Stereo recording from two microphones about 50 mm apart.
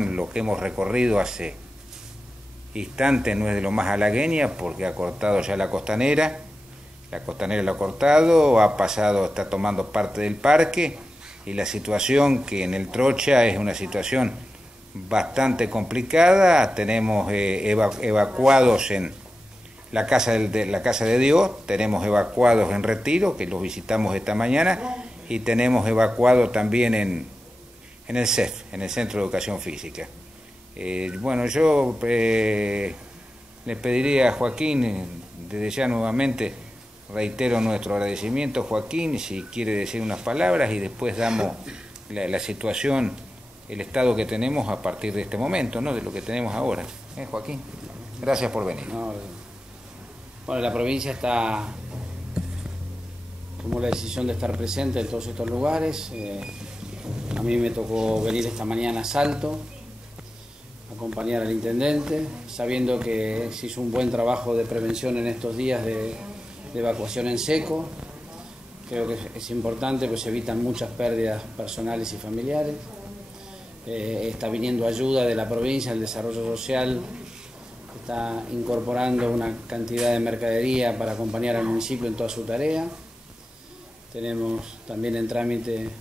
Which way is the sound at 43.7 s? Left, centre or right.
Centre.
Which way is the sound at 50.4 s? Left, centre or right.
Centre.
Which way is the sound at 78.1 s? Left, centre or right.
Centre.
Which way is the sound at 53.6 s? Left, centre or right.
Right.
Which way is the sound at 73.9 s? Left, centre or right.
Centre.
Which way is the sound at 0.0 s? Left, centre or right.
Right.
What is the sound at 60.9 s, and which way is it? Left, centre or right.
Speech, right.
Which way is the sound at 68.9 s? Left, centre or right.
Centre.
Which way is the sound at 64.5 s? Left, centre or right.
Centre.